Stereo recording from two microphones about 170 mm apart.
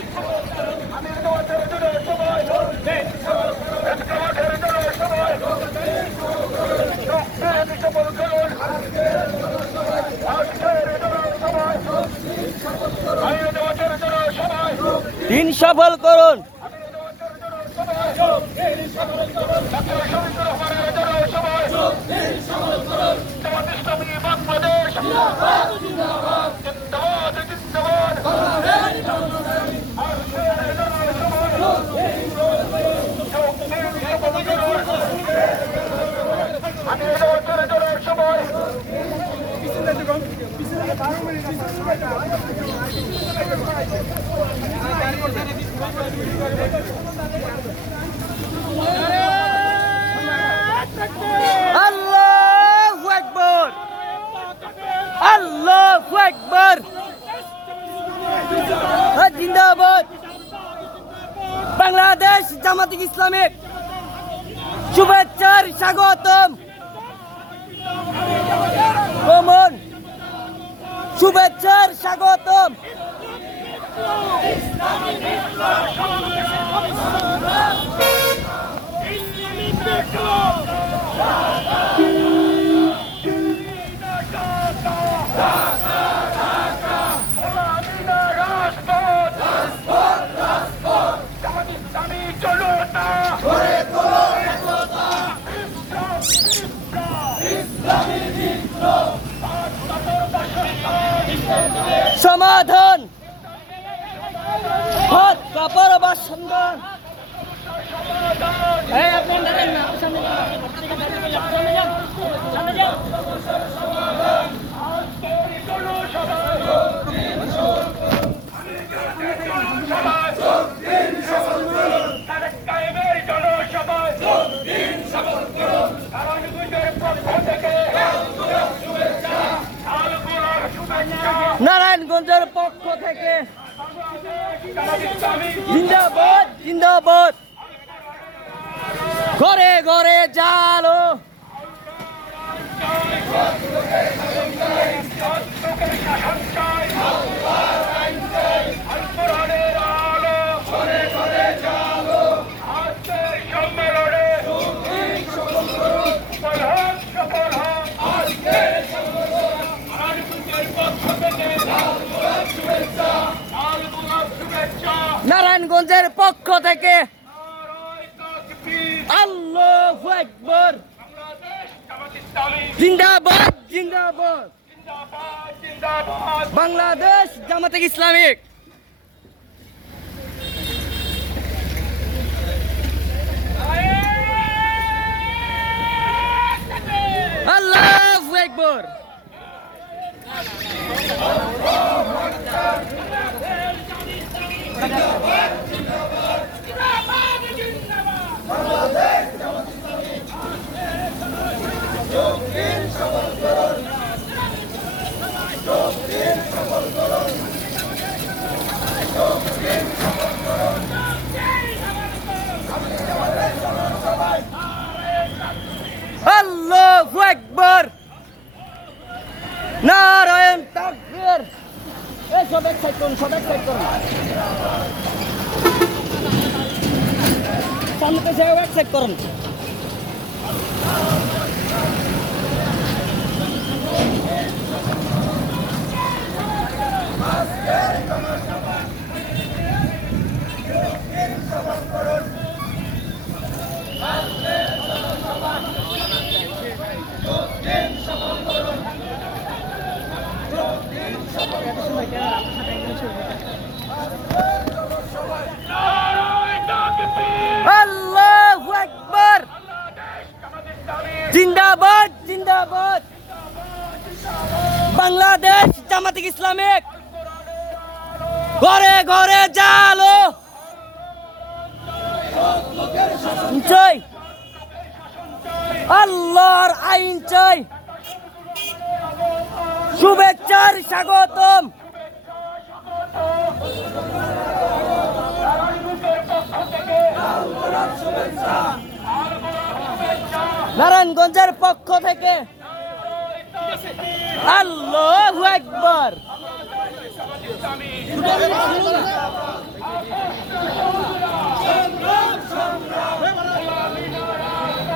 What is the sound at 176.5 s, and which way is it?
A man's voice, 55° right (ahead or behind).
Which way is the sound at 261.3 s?
5° left (ahead or behind).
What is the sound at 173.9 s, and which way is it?
A man's voice, 75° right (ahead or behind).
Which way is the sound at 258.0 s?
10° left (ahead or behind).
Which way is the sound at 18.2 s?
15° right (ahead or behind).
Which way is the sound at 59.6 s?
30° left (ahead or behind).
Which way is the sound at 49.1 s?
5° right (ahead or behind).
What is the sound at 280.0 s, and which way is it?
Speech, 15° left (ahead or behind).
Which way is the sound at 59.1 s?
15° left (ahead or behind).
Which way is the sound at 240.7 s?
65° right (ahead or behind).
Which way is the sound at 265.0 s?
20° left (ahead or behind).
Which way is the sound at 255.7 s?
5° left (ahead or behind).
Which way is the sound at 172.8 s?
55° right (ahead or behind).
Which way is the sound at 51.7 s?
20° right (ahead or behind).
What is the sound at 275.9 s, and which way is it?
Speech, 15° left (ahead or behind).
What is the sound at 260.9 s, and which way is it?
Vehicle, centre (ahead or behind).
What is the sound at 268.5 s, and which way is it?
Speech, 5° left (ahead or behind).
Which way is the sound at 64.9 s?
10° left (ahead or behind).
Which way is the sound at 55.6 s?
10° right (ahead or behind).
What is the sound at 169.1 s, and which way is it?
Speech, 45° right (ahead or behind).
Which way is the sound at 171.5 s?
30° left (ahead or behind).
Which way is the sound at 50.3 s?
5° left (ahead or behind).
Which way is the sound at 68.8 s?
10° left (ahead or behind).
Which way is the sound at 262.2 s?
20° left (ahead or behind).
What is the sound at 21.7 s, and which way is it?
Battle cry, 15° right (ahead or behind).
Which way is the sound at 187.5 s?
70° right (ahead or behind).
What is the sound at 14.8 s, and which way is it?
Speech, 10° left (ahead or behind).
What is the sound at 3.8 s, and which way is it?
Vehicle, 5° right (ahead or behind).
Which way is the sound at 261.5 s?
5° right (ahead or behind).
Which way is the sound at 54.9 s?
Centre (ahead or behind).